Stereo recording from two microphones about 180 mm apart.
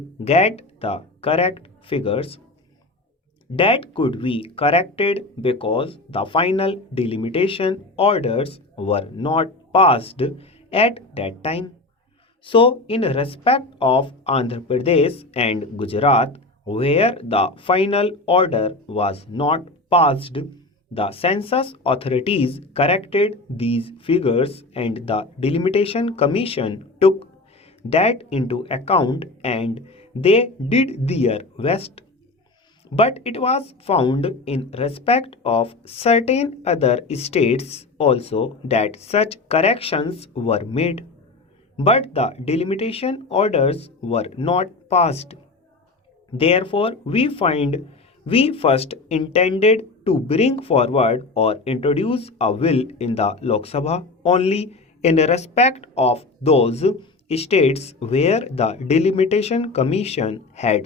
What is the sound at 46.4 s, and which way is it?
Speech, 30° left (ahead or behind).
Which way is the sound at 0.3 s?
35° left (ahead or behind).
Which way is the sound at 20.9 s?
30° left (ahead or behind).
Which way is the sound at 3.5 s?
30° left (ahead or behind).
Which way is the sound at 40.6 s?
35° left (ahead or behind).